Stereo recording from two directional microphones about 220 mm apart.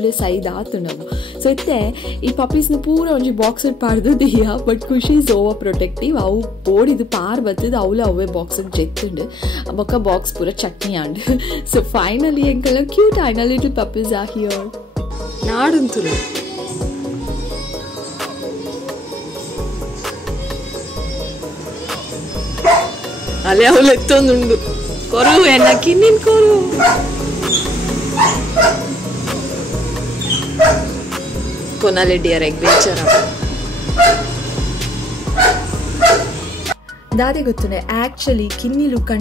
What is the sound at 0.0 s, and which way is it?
Speech, 20° left (ahead or behind).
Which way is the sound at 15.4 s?
Centre (ahead or behind).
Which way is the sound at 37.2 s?
15° left (ahead or behind).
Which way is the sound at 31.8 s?
5° right (ahead or behind).